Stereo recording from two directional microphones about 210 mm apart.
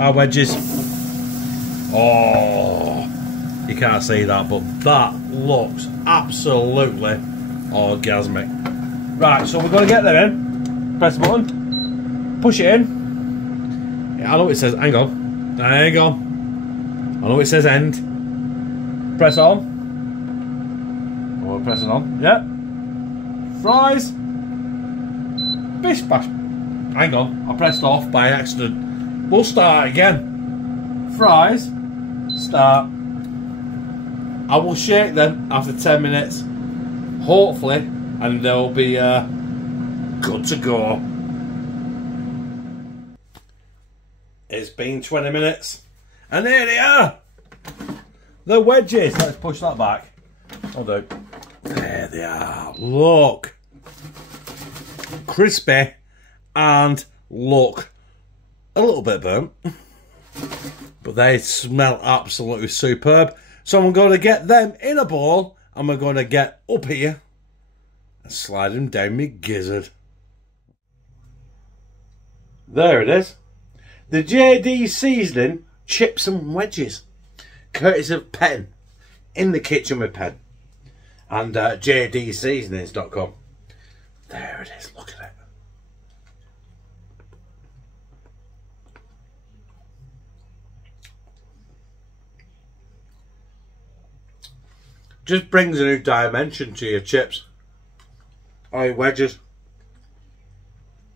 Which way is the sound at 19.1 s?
45° left (ahead or behind).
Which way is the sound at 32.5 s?
50° left (ahead or behind).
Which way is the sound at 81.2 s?
Centre (ahead or behind).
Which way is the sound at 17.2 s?
40° left (ahead or behind).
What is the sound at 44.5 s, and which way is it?
Speech, 40° left (ahead or behind).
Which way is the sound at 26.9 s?
50° left (ahead or behind).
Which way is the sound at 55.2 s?
40° left (ahead or behind).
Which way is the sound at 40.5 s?
15° left (ahead or behind).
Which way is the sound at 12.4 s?
40° left (ahead or behind).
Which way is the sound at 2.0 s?
50° left (ahead or behind).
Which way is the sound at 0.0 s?
50° left (ahead or behind).